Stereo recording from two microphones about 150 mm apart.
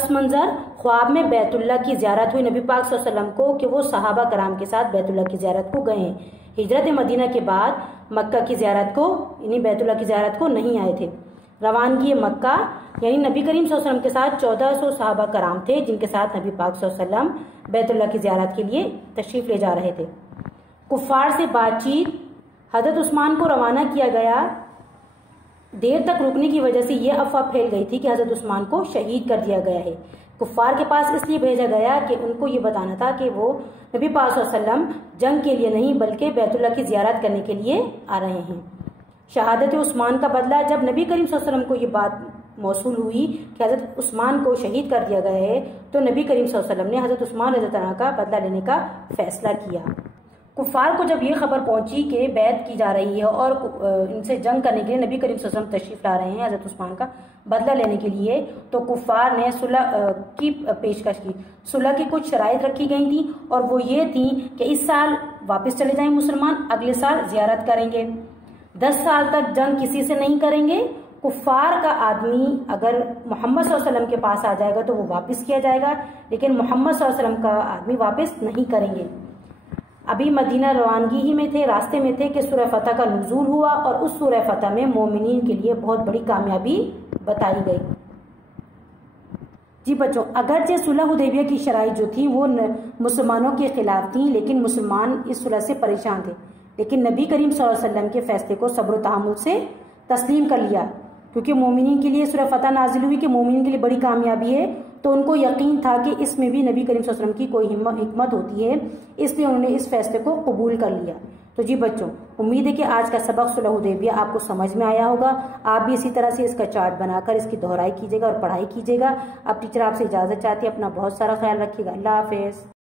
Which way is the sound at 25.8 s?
10° right (ahead or behind).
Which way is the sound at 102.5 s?
15° right (ahead or behind).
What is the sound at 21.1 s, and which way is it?
A woman's voice, 10° right (ahead or behind).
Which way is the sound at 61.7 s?
5° right (ahead or behind).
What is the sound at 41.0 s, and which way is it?
A woman's voice, 10° right (ahead or behind).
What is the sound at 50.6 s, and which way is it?
A woman's voice, 10° right (ahead or behind).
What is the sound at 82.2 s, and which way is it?
A woman's voice, 10° right (ahead or behind).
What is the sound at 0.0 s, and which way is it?
A woman's voice, 5° right (ahead or behind).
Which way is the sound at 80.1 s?
5° right (ahead or behind).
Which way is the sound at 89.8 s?
15° right (ahead or behind).